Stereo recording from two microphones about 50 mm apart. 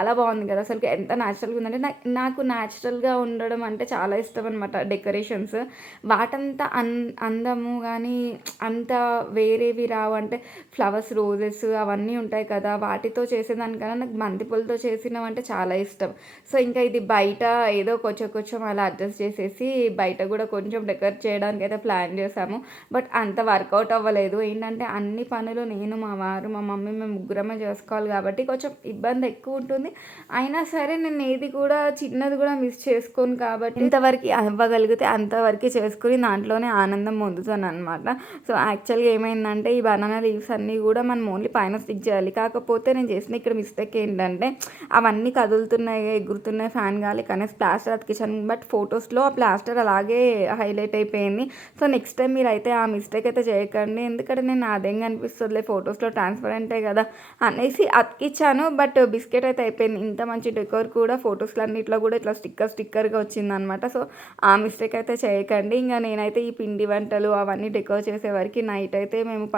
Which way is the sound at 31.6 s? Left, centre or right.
Right.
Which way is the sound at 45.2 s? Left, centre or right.
Right.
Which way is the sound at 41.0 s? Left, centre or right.
Centre.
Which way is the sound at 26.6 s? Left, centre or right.
Centre.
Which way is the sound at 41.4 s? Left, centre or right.
Right.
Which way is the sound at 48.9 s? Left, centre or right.
Right.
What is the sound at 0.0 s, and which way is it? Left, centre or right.
Speech, right.